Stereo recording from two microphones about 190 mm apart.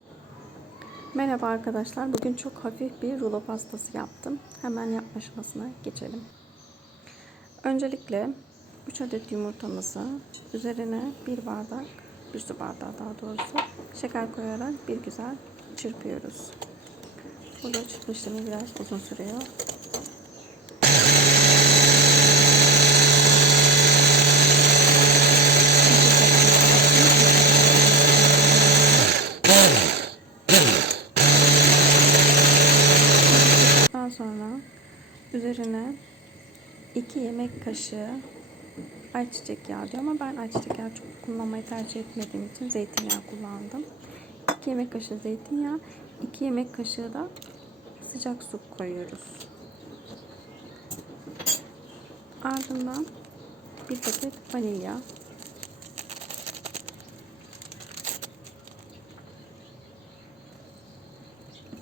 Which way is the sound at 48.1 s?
10° right (ahead or behind).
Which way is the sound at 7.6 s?
Centre (ahead or behind).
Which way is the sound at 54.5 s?
Centre (ahead or behind).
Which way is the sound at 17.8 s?
5° left (ahead or behind).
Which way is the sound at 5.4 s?
10° right (ahead or behind).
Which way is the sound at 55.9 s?
35° right (ahead or behind).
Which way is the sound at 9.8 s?
15° right (ahead or behind).